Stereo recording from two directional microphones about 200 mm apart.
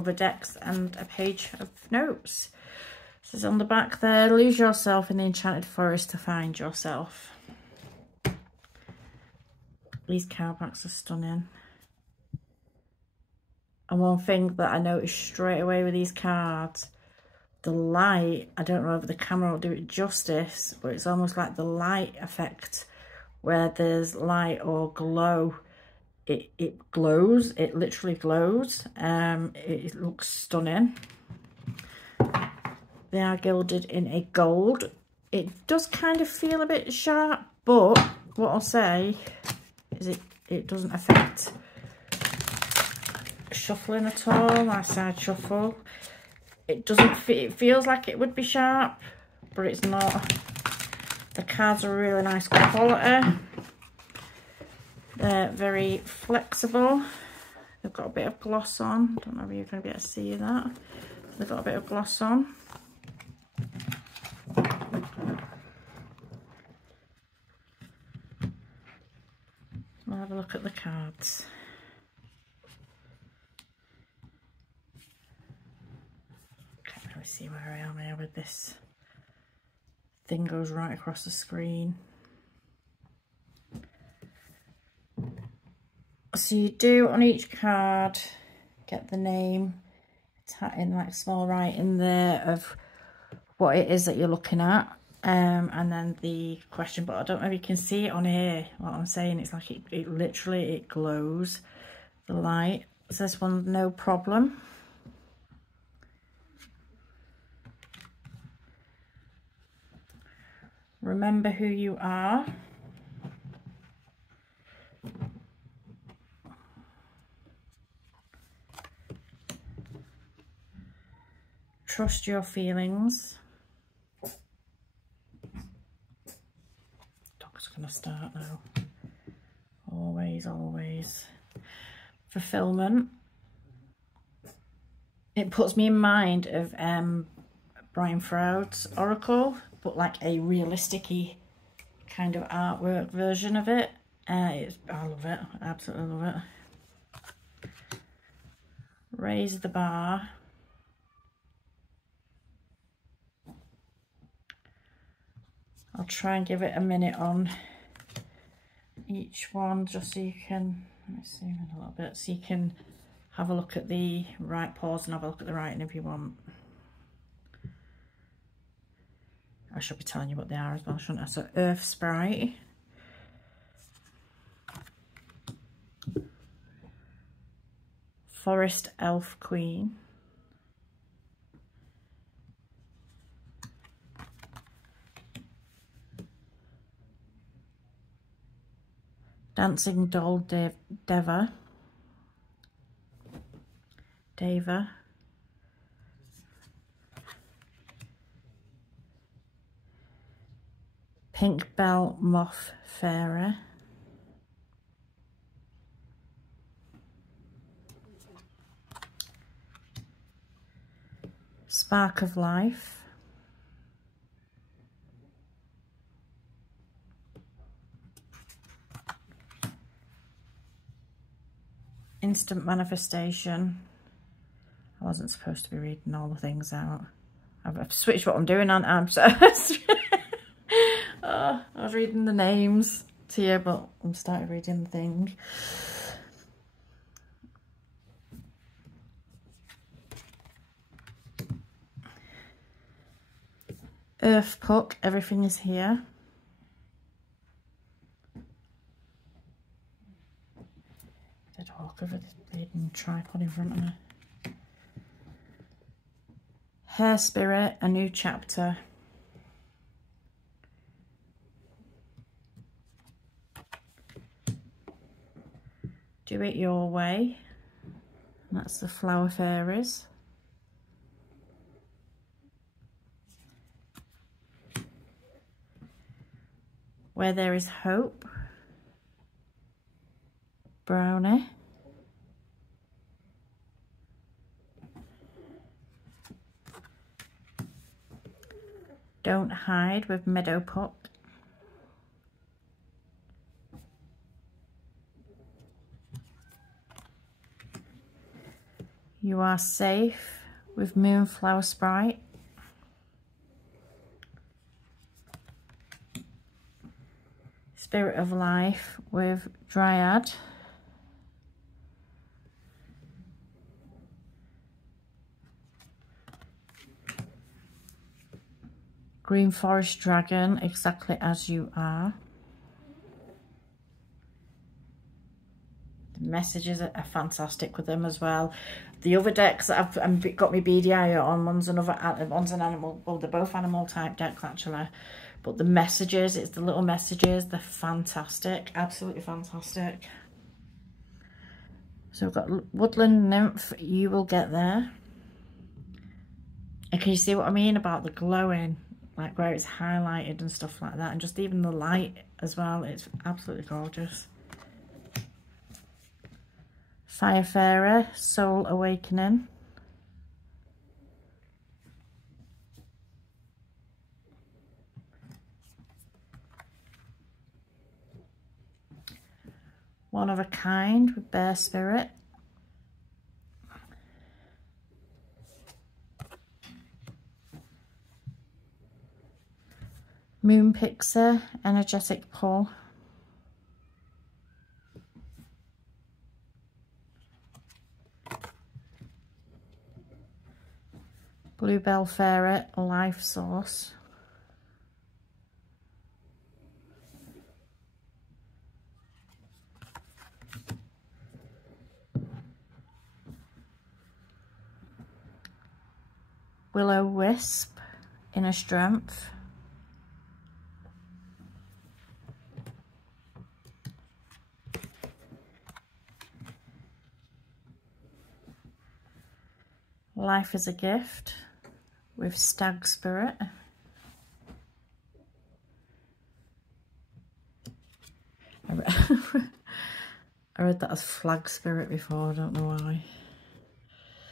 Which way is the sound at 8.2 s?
40° left (ahead or behind).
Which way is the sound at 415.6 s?
5° right (ahead or behind).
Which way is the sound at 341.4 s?
15° left (ahead or behind).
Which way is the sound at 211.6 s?
15° left (ahead or behind).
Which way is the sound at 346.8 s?
5° left (ahead or behind).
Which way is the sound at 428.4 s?
35° left (ahead or behind).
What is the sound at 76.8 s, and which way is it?
Speech, 5° left (ahead or behind).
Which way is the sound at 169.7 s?
5° left (ahead or behind).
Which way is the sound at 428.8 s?
20° left (ahead or behind).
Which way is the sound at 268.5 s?
20° left (ahead or behind).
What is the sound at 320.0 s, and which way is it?
Speech, 20° left (ahead or behind).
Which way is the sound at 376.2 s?
Centre (ahead or behind).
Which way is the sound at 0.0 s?
10° left (ahead or behind).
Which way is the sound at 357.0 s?
20° left (ahead or behind).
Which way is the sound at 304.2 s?
10° left (ahead or behind).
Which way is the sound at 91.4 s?
15° left (ahead or behind).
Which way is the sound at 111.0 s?
10° left (ahead or behind).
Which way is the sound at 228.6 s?
10° left (ahead or behind).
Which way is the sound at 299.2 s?
15° left (ahead or behind).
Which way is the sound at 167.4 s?
10° left (ahead or behind).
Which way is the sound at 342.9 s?
15° left (ahead or behind).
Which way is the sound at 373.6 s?
5° left (ahead or behind).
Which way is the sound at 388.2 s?
5° right (ahead or behind).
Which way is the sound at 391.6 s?
20° left (ahead or behind).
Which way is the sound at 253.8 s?
5° right (ahead or behind).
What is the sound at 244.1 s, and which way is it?
Speech, 20° left (ahead or behind).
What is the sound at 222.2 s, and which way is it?
Speech, 10° left (ahead or behind).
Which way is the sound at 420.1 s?
15° left (ahead or behind).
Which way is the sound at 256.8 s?
15° left (ahead or behind).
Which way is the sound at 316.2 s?
Centre (ahead or behind).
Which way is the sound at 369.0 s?
5° left (ahead or behind).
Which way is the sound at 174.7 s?
5° right (ahead or behind).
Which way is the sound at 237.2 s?
15° left (ahead or behind).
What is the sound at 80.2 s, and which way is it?
Speech, 10° left (ahead or behind).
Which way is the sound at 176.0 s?
15° left (ahead or behind).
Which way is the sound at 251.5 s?
15° left (ahead or behind).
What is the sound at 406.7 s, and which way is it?
Speech, 20° left (ahead or behind).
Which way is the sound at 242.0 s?
10° left (ahead or behind).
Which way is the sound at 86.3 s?
15° left (ahead or behind).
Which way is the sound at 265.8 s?
10° left (ahead or behind).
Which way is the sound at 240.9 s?
Centre (ahead or behind).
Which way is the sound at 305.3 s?
5° right (ahead or behind).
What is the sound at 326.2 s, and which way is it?
Speech, 5° left (ahead or behind).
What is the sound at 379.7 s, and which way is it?
Speech, 20° left (ahead or behind).